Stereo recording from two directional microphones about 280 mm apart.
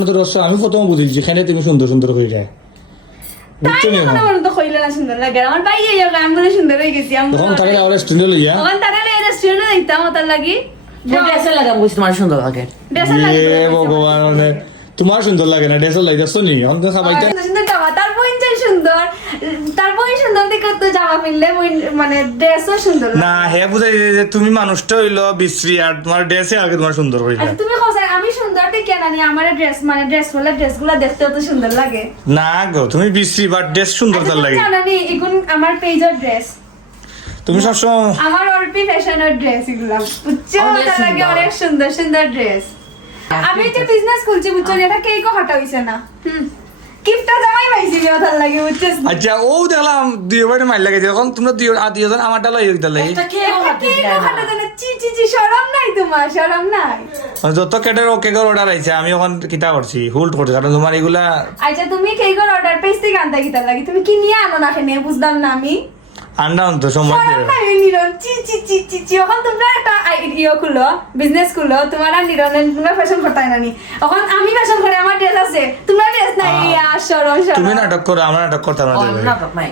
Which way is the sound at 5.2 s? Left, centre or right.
Centre.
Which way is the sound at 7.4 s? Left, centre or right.
Centre.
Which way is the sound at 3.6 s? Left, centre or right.
Centre.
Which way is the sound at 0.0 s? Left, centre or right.
Centre.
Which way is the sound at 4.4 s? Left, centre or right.
Centre.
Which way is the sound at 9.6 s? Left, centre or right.
Centre.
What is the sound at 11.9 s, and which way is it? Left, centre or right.
A woman's voice, centre.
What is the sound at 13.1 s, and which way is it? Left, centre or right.
A man's voice, centre.